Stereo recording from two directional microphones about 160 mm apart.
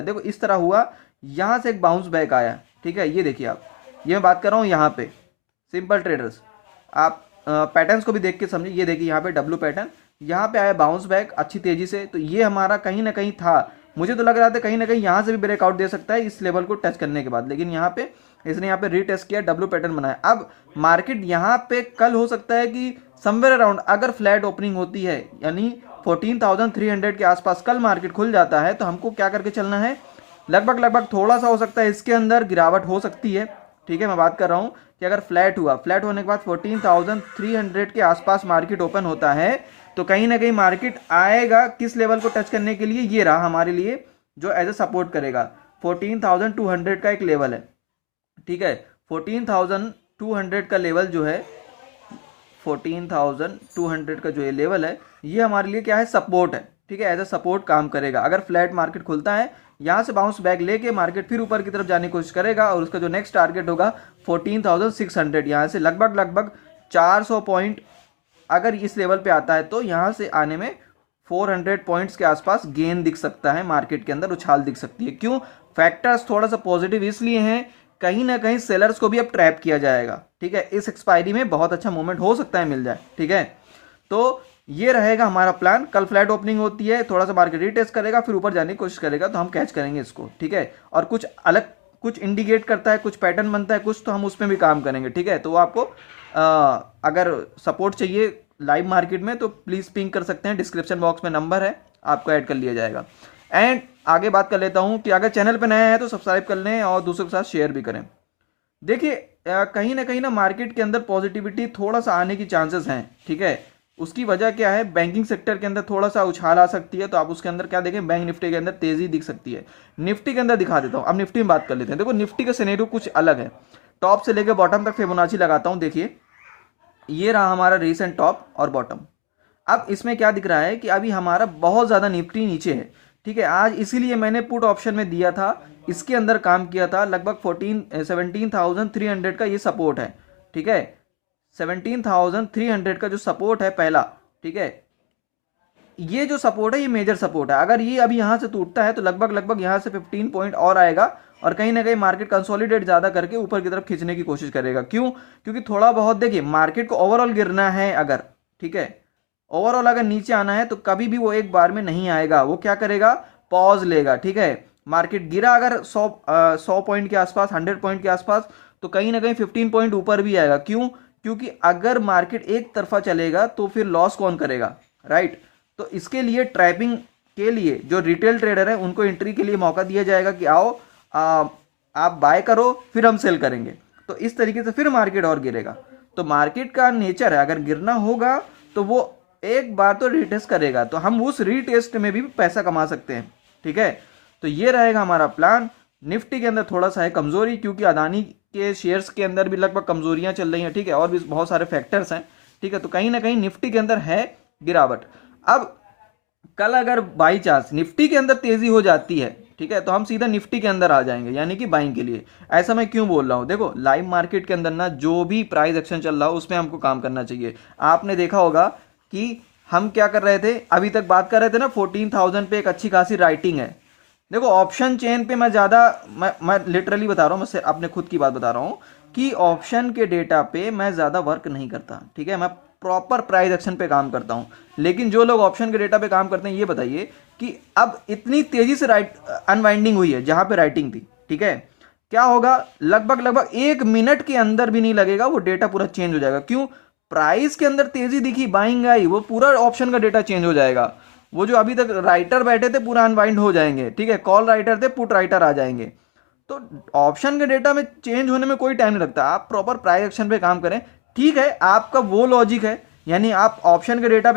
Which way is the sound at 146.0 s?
30° right (ahead or behind).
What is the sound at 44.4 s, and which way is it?
Speech, 40° right (ahead or behind).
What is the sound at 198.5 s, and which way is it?
Speech, 25° right (ahead or behind).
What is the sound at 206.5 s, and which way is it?
Speech, 40° right (ahead or behind).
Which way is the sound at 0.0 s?
35° right (ahead or behind).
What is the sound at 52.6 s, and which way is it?
Speech, 40° right (ahead or behind).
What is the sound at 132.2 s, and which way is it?
A woman's voice, 30° right (ahead or behind).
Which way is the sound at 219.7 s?
20° right (ahead or behind).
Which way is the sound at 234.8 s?
15° right (ahead or behind).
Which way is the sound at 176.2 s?
30° right (ahead or behind).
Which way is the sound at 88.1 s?
35° right (ahead or behind).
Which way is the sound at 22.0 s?
30° right (ahead or behind).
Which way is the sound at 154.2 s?
25° right (ahead or behind).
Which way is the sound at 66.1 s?
35° right (ahead or behind).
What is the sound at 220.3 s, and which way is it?
Speech, 20° right (ahead or behind).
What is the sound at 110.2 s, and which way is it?
Speech, 30° right (ahead or behind).